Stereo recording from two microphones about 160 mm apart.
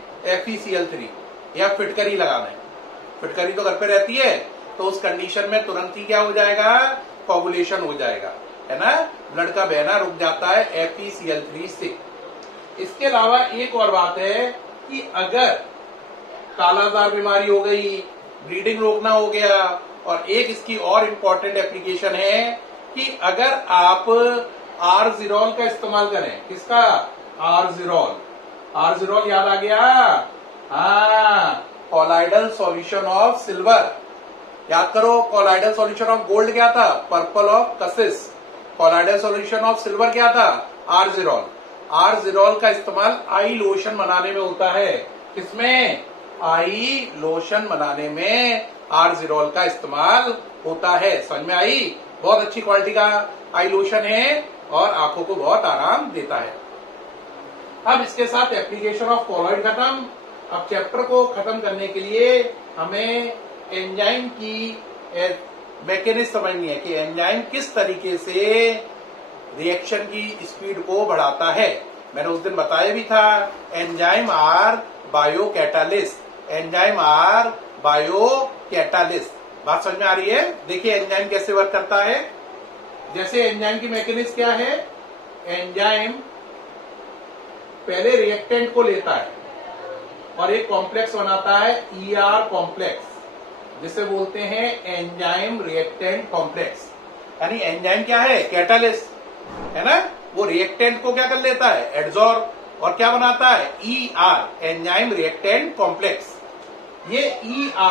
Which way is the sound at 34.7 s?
15° right (ahead or behind).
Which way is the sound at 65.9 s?
15° right (ahead or behind).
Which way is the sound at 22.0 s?
10° right (ahead or behind).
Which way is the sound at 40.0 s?
10° right (ahead or behind).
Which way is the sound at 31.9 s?
10° right (ahead or behind).